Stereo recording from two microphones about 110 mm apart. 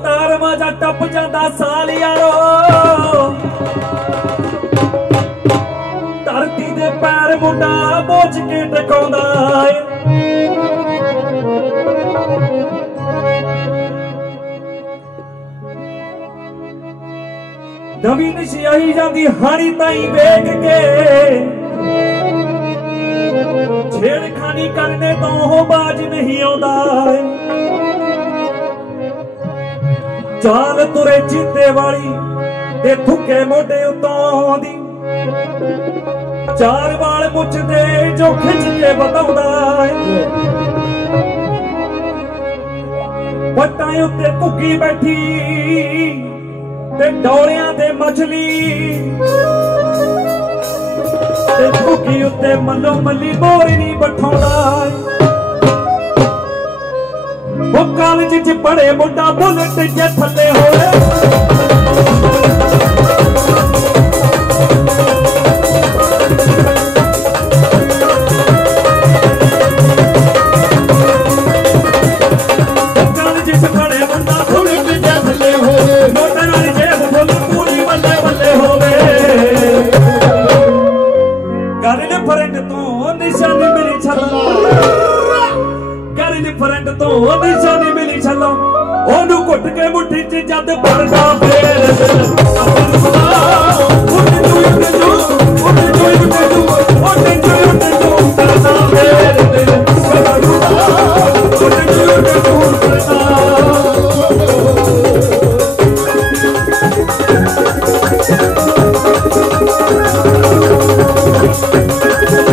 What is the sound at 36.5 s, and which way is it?
Music, 25° right (ahead or behind).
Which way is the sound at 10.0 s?
10° right (ahead or behind).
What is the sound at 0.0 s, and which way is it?
Music, 25° right (ahead or behind).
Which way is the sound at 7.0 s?
25° right (ahead or behind).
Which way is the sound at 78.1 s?
25° right (ahead or behind).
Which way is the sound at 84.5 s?
30° right (ahead or behind).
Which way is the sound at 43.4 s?
20° right (ahead or behind).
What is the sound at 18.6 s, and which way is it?
A man's voice, 25° right (ahead or behind).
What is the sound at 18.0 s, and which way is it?
Music, 25° right (ahead or behind).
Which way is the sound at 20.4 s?
25° right (ahead or behind).